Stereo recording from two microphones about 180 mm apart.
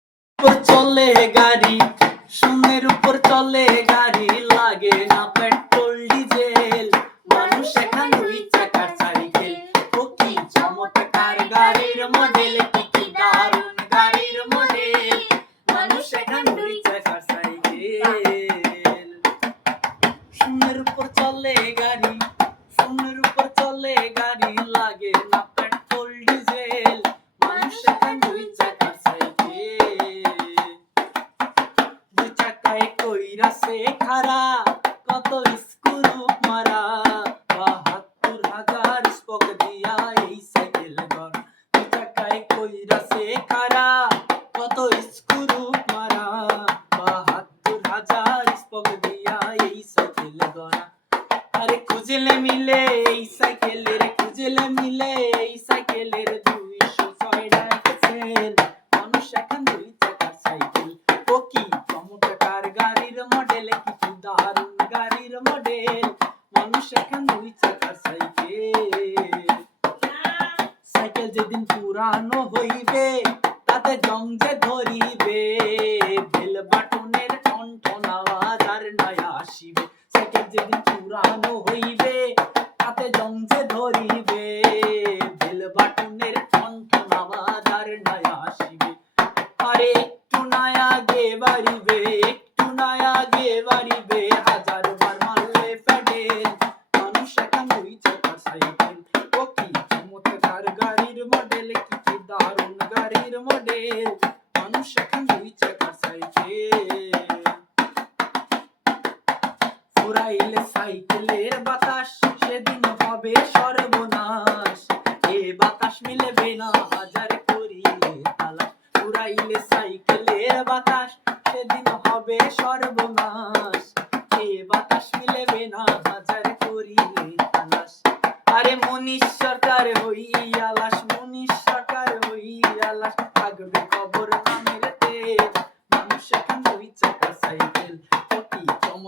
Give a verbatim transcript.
চলে গাড়ি, শূন্যের উপর চলে গাড়ি, লাগে না পেট্রোল ডিজেল, মানুষ এখানে দুই চাকার সাইকেল। ও কি চমৎকার গাড়ির মডেল, কি দারুণ গাড়ির মডেল, মানুষ এখানে দুই চাকার সাইকেল। শূন্যের উপর চলে গাড়ি, শূন্যের উপর চলে গাড়ি, লাগে না পেট্রোল ডিজেল, মানুষ এখানে দুই চাকার সাইকেল। দুই চাকায় কইরাছে খারা, কত স্কুল মারা, বাহাত্তর হাজার স্পক দিয়া এই সাইকেল ঘর। দুই চাকায় কইরাছে খারা, কত স্কুল মারা, বাহাত্তর হাজার স্পক দিয়া এই সাইকেল ঘর। আরে খুঁজলে মিলে এই সাইকেলের, খুঁজলে মিলে এই সাইকেলের দুইশো ছয়টা সেল, মানুষ এখন দুই চাকার সাইকেল। ও কি চমৎকার গাড়ির মডেল, কি দারুণ গাড়ির মডেল, মানুষ এখন দুই চাকার সাইকেল। সাইকেল যেদিন পুরানো হইবে, তাতে জং যে ধরিবে, বেল বাটনের টন টন আওয়াজ আর নয়া আসিবে। সাইকেল যেদিন পুরানো হইবে, তাতে জং যে ধরিবে, বেল বাটনের টন টন আওয়াজ আর নয়া আসিবে। আরে একটু নয়া গে বাড়িবে, একটু নয়া গে বাড়িবে, হাজার বার মারলে প্যাডেল, মানুষ এখন দুই চাকার সাইকেল। ও কি চমৎকার গাড়ির মডেল, কি দারুণ গাড়ির মডেল, মানুষ এখন দুই চাকার সাইকেল। ফুরাইলে সাইকেলের বাতাস, সেদিন হবে সর্বনাশ, এ বাতাস মিলবে না হাজার করিলে তালাশ। ফুরাইলে সাইকেলের বাতাস, সেদিন হবে সর্বনাশ, এ বাতাস মিলবে না হাজার করিলে তালাশ। আরে মনীষ সরকার হইয়া লাশ, মনীষ সরকার হইয়া লাশ, থাকবে খবর নামের তেল, মানুষ এখন দুই চাকার সাইকেল।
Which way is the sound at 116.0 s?
Centre (ahead or behind).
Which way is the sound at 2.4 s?
5° left (ahead or behind).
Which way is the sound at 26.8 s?
Centre (ahead or behind).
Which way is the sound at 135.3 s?
5° left (ahead or behind).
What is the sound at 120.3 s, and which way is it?
Music, centre (ahead or behind).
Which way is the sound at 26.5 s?
10° left (ahead or behind).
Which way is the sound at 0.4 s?
10° left (ahead or behind).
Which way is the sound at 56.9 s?
Centre (ahead or behind).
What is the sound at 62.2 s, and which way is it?
Hands, 5° left (ahead or behind).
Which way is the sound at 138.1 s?
5° left (ahead or behind).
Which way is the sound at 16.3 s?
60° left (ahead or behind).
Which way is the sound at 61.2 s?
Centre (ahead or behind).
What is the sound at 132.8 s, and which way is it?
Music, 5° left (ahead or behind).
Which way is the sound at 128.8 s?
10° left (ahead or behind).